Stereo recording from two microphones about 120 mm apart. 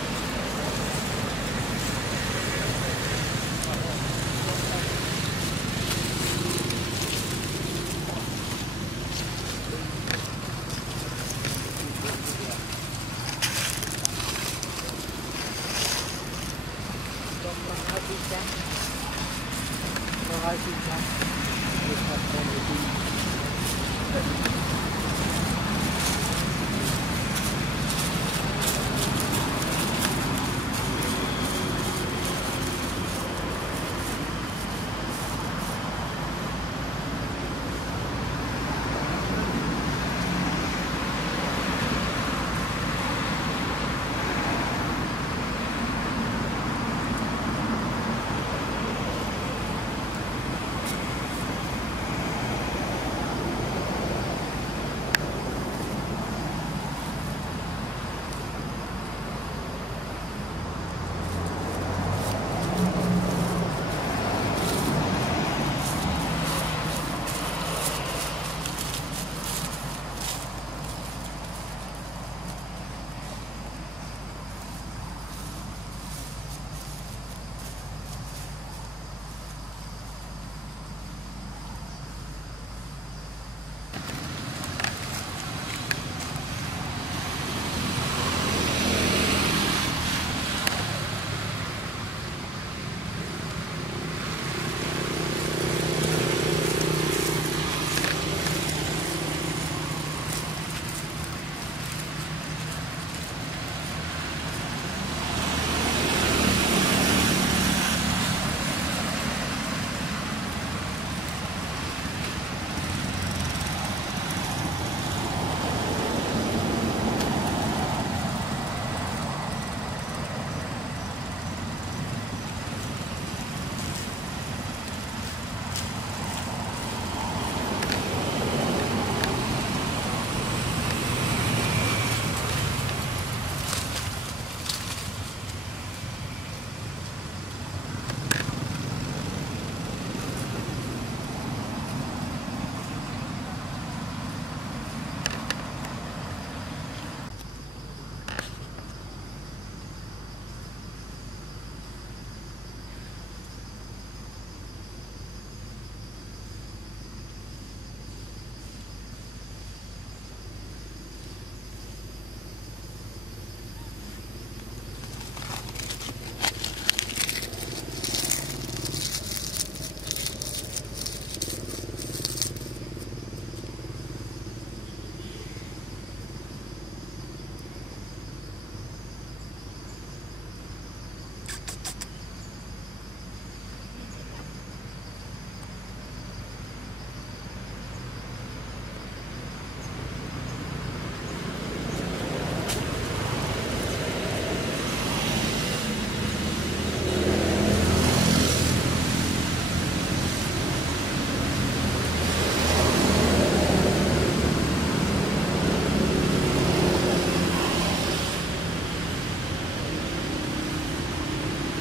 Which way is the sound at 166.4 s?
30° left (ahead or behind).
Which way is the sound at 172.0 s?
35° left (ahead or behind).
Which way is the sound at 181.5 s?
5° right (ahead or behind).